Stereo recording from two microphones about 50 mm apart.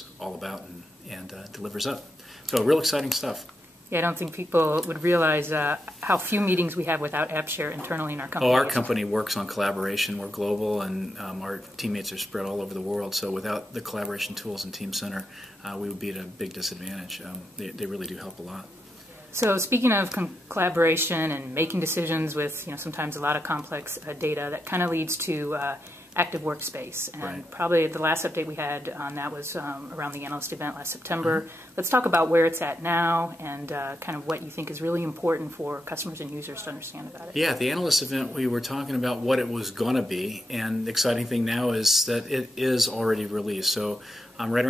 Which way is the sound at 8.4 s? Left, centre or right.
Centre.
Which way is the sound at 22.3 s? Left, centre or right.
Right.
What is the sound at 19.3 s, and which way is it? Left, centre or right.
A woman's voice, right.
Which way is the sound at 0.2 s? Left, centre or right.
Centre.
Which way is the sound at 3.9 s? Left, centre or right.
Right.